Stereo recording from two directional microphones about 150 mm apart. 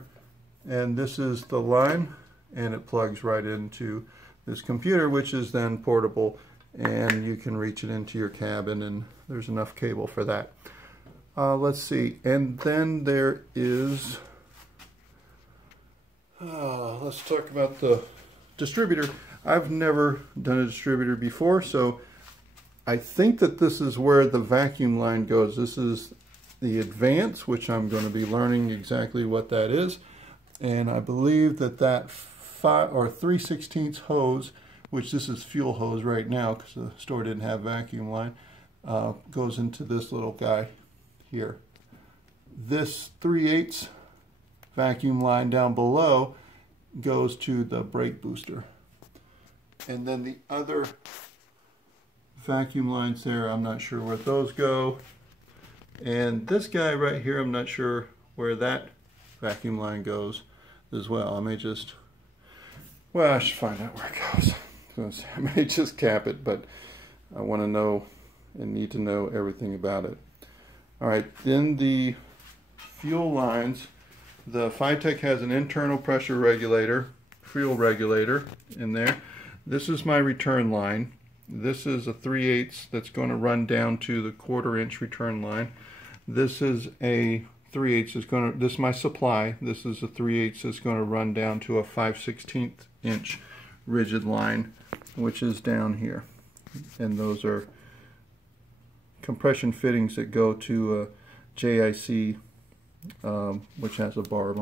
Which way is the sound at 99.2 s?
10° right (ahead or behind).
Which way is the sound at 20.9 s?
15° right (ahead or behind).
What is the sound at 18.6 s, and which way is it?
Speech, 25° right (ahead or behind).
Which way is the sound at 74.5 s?
5° right (ahead or behind).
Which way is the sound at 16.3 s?
45° right (ahead or behind).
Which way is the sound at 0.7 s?
20° right (ahead or behind).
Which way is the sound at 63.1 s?
15° right (ahead or behind).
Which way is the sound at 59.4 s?
20° right (ahead or behind).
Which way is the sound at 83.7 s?
5° left (ahead or behind).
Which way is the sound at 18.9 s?
15° right (ahead or behind).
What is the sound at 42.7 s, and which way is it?
Speech, 40° right (ahead or behind).